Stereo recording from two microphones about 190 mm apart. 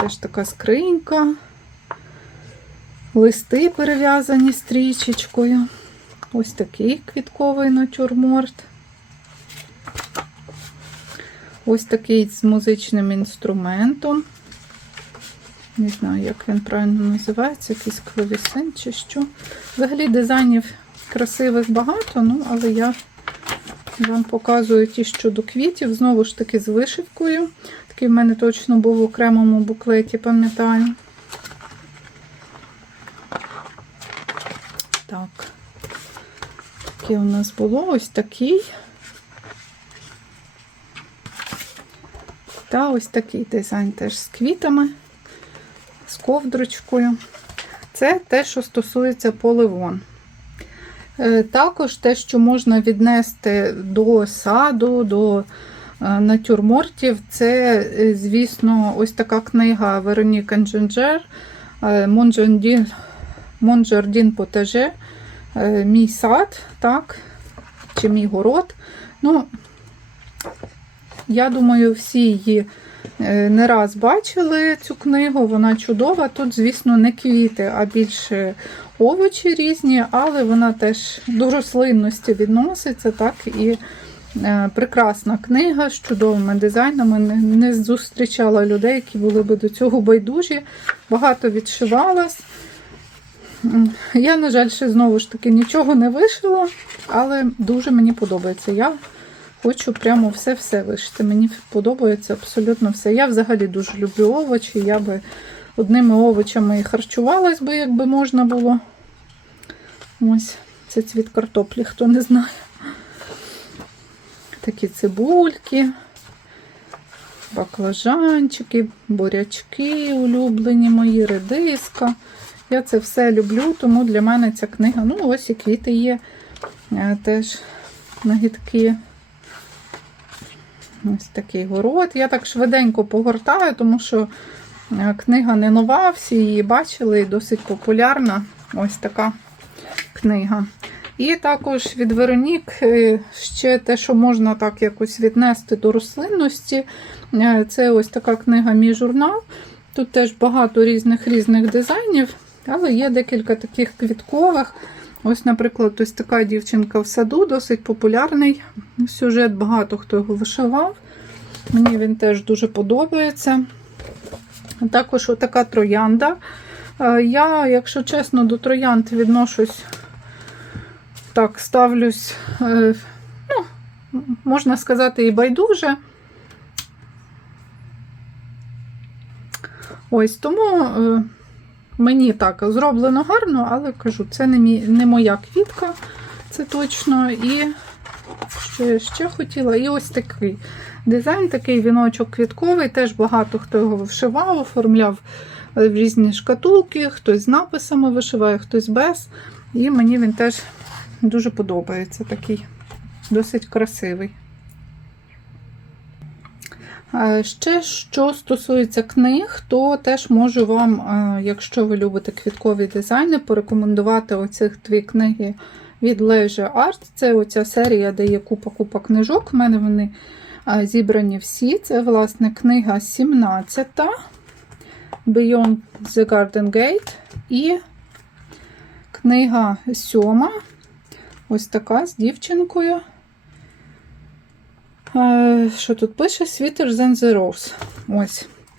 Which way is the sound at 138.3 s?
Centre (ahead or behind).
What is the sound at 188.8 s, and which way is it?
Speech, 25° right (ahead or behind).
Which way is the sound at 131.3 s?
20° right (ahead or behind).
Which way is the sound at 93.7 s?
20° right (ahead or behind).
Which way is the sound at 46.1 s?
25° right (ahead or behind).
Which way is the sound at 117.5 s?
25° right (ahead or behind).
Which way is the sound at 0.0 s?
25° right (ahead or behind).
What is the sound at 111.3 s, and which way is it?
Speech, 30° right (ahead or behind).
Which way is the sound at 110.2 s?
55° right (ahead or behind).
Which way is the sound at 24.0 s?
10° right (ahead or behind).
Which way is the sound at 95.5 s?
25° right (ahead or behind).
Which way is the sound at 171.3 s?
10° right (ahead or behind).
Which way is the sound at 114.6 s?
20° right (ahead or behind).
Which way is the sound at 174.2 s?
10° right (ahead or behind).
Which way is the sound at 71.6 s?
25° right (ahead or behind).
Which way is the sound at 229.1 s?
25° right (ahead or behind).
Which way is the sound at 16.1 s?
25° right (ahead or behind).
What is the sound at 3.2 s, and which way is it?
Speech, 25° right (ahead or behind).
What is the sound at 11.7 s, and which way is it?
Speech, 25° right (ahead or behind).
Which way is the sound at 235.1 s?
30° right (ahead or behind).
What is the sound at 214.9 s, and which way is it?
Speech, 25° right (ahead or behind).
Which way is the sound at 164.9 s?
20° right (ahead or behind).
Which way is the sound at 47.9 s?
5° right (ahead or behind).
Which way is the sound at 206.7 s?
10° right (ahead or behind).